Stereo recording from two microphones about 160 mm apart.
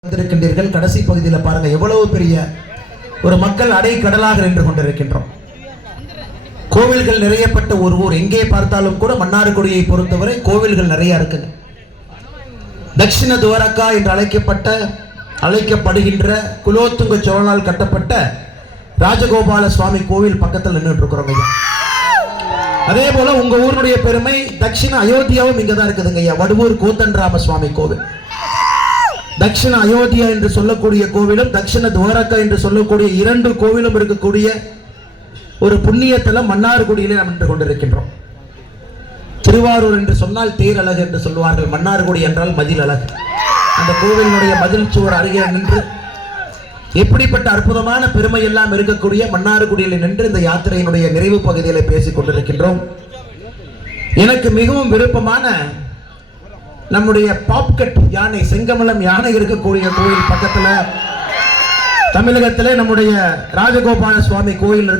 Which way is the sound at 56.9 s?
30° right (ahead or behind).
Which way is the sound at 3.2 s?
30° right (ahead or behind).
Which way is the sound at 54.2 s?
30° right (ahead or behind).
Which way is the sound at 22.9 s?
30° right (ahead or behind).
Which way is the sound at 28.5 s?
5° right (ahead or behind).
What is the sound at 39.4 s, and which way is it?
A man's voice, 35° right (ahead or behind).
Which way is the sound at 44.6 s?
30° right (ahead or behind).